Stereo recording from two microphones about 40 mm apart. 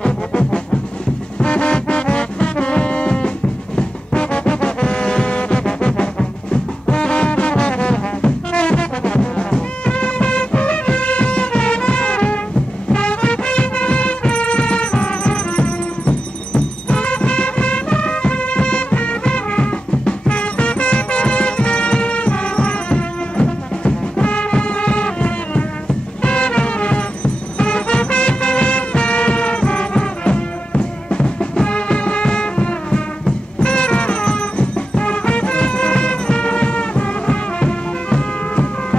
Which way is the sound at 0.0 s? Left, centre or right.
Left.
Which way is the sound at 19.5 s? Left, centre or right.
Left.